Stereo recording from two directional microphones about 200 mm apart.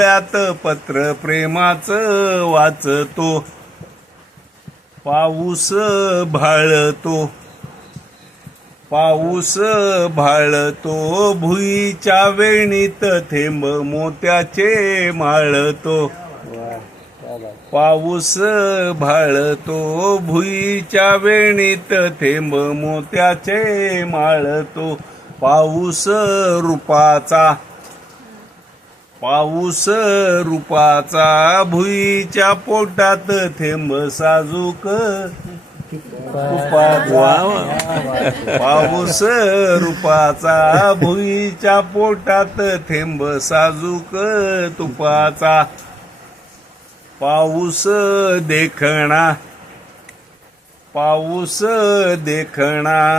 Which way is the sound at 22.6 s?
Centre (ahead or behind).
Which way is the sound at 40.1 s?
Centre (ahead or behind).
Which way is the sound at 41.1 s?
20° left (ahead or behind).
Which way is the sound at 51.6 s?
Centre (ahead or behind).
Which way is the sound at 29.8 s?
Centre (ahead or behind).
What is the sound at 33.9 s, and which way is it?
Speech, 15° left (ahead or behind).